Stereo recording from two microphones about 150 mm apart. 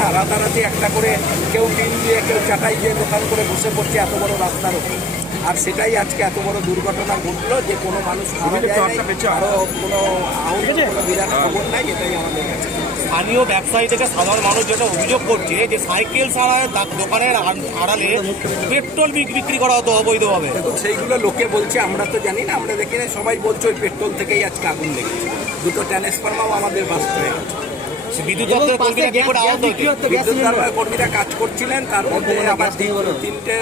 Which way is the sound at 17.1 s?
55° right (ahead or behind).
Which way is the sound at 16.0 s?
55° right (ahead or behind).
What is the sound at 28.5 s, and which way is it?
Speech, 60° right (ahead or behind).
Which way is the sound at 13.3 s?
50° right (ahead or behind).